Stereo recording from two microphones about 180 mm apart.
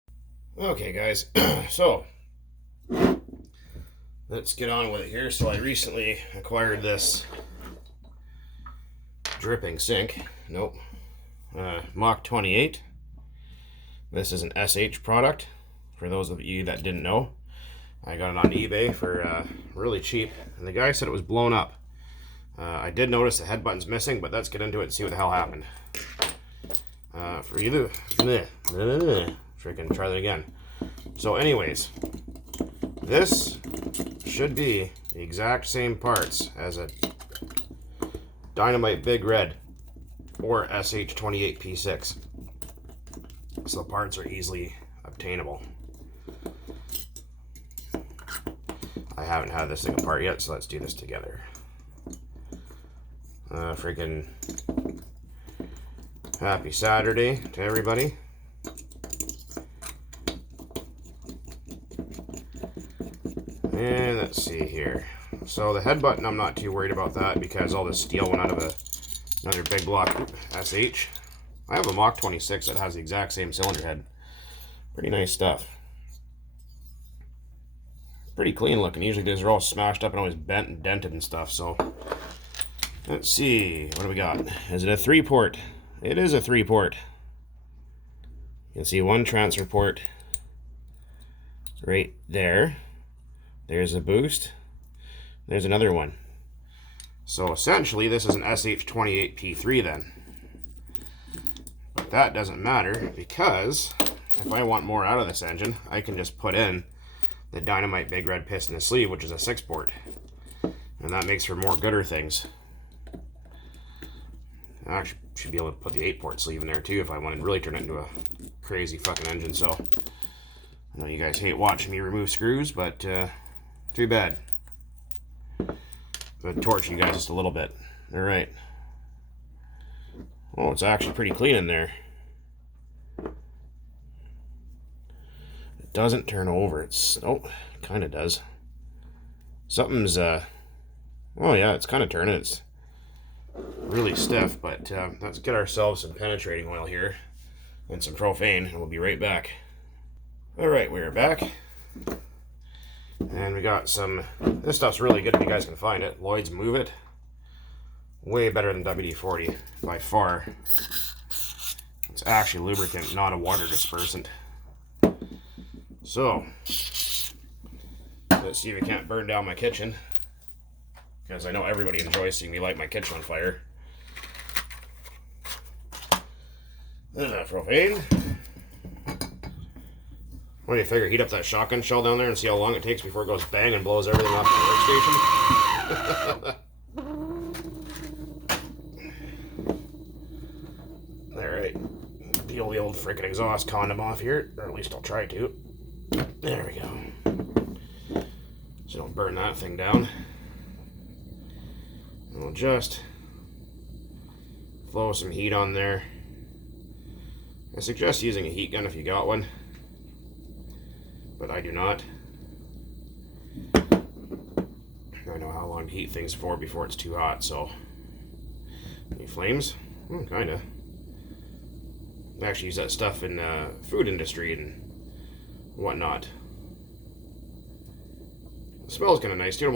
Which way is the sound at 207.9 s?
30° left (ahead or behind).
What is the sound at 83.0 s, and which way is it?
Speech, 30° left (ahead or behind).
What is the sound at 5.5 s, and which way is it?
Speech, 60° left (ahead or behind).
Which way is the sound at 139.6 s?
30° left (ahead or behind).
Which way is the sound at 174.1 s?
80° left.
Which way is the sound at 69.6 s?
20° left (ahead or behind).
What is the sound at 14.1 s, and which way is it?
Speech, 45° left (ahead or behind).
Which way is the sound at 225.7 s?
30° left (ahead or behind).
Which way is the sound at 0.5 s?
50° left (ahead or behind).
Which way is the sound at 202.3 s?
30° left (ahead or behind).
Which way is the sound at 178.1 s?
45° left (ahead or behind).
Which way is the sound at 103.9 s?
35° left (ahead or behind).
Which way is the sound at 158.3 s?
20° left (ahead or behind).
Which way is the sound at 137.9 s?
35° left (ahead or behind).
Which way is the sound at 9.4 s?
20° left (ahead or behind).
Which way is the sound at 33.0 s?
10° left (ahead or behind).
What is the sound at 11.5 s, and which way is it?
Speech, 30° left (ahead or behind).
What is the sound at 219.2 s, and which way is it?
Speech, 30° left (ahead or behind).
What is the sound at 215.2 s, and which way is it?
Speech, 30° left (ahead or behind).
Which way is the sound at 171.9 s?
40° left (ahead or behind).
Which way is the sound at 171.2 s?
60° left (ahead or behind).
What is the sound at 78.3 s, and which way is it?
Speech, 35° left (ahead or behind).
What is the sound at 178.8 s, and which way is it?
Cutlery, 50° left (ahead or behind).